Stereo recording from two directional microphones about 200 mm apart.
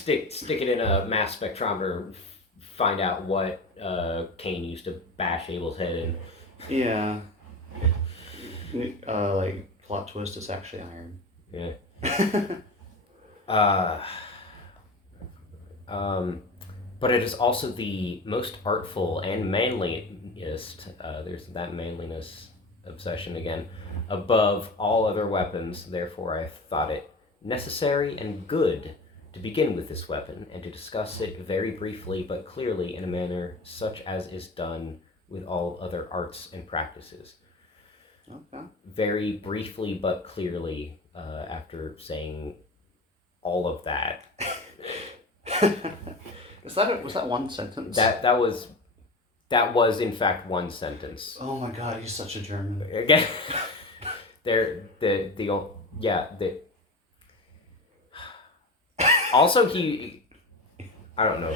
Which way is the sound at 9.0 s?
35° right (ahead or behind).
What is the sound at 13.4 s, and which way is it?
Speech, 30° left (ahead or behind).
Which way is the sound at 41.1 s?
25° left (ahead or behind).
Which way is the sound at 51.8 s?
35° right (ahead or behind).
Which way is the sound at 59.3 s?
25° left (ahead or behind).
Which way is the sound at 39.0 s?
25° left (ahead or behind).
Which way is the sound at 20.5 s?
25° left (ahead or behind).